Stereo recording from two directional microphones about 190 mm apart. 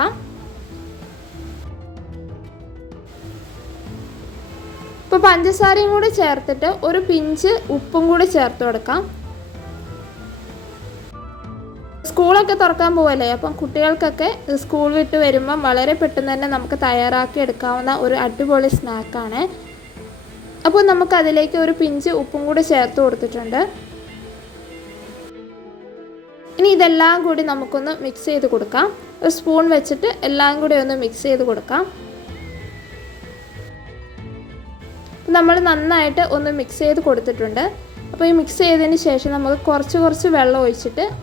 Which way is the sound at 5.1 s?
20° left (ahead or behind).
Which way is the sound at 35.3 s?
20° left (ahead or behind).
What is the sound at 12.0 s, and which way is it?
A woman's voice, 20° left (ahead or behind).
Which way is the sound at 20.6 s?
20° left (ahead or behind).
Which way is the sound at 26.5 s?
20° left (ahead or behind).